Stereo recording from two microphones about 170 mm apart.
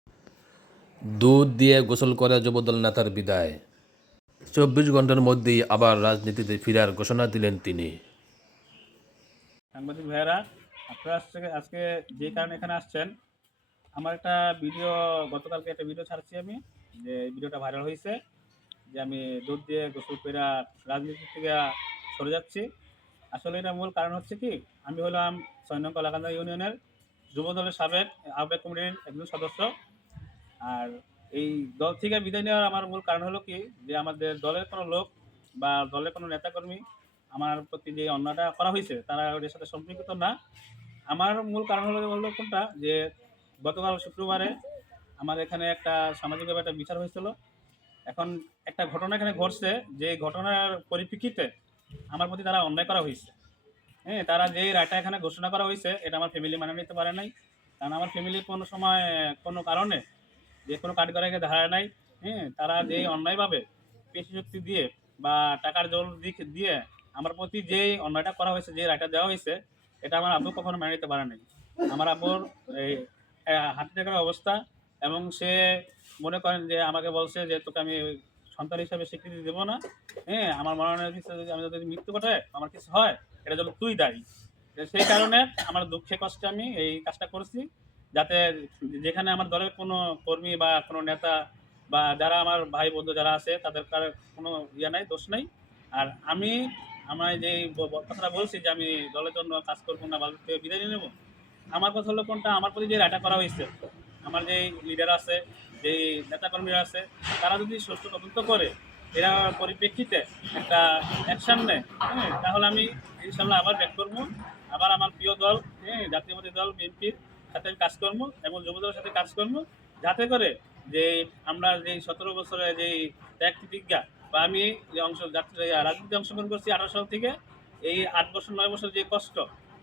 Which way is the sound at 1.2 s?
25° right (ahead or behind).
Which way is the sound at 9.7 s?
10° right (ahead or behind).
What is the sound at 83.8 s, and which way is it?
Speech, 10° right (ahead or behind).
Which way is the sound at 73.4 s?
5° right (ahead or behind).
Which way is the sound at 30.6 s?
10° right (ahead or behind).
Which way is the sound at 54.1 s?
10° right (ahead or behind).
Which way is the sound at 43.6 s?
10° right (ahead or behind).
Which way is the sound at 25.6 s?
15° right (ahead or behind).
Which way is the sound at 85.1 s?
10° right (ahead or behind).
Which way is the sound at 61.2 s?
10° right (ahead or behind).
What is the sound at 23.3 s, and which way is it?
Speech, 10° right (ahead or behind).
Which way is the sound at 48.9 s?
10° right (ahead or behind).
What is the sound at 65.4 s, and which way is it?
Speech, 10° right (ahead or behind).